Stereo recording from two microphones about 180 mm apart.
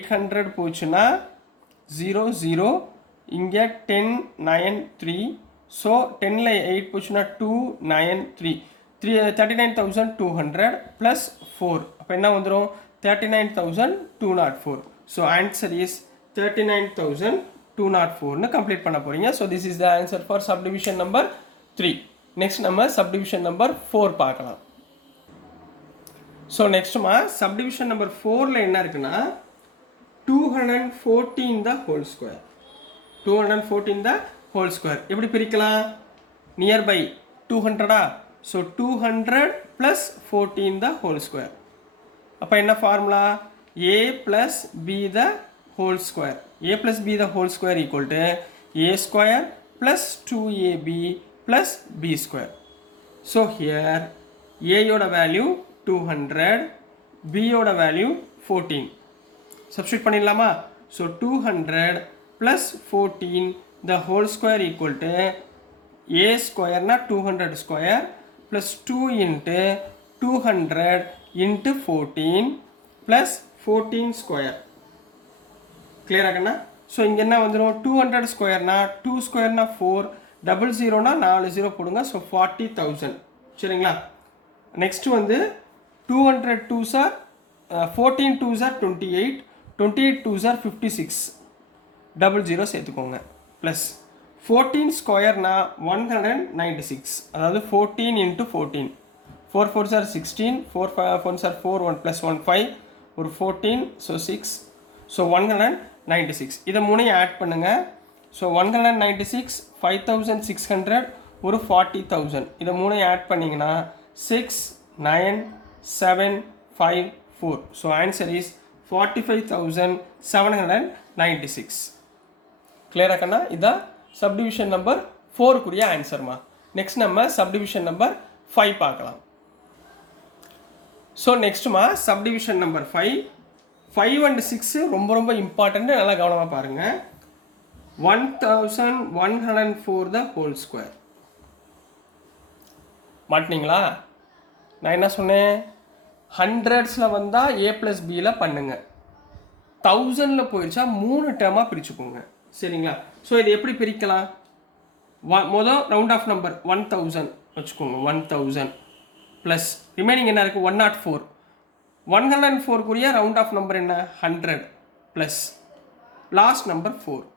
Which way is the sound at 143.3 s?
35° left (ahead or behind).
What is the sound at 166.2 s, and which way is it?
Speech, 55° left (ahead or behind).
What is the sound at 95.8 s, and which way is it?
Speech, 50° left (ahead or behind).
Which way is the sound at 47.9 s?
50° left (ahead or behind).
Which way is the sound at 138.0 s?
55° left (ahead or behind).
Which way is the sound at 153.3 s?
55° left (ahead or behind).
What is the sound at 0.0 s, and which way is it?
Speech, 45° left (ahead or behind).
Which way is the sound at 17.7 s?
55° left (ahead or behind).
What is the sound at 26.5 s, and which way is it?
Speech, 35° left (ahead or behind).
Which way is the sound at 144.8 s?
45° left (ahead or behind).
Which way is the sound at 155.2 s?
55° left (ahead or behind).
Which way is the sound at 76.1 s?
55° left (ahead or behind).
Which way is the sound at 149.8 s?
45° left (ahead or behind).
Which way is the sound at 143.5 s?
35° left (ahead or behind).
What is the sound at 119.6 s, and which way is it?
Speech, 45° left (ahead or behind).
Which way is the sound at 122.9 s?
30° left (ahead or behind).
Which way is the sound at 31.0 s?
55° left (ahead or behind).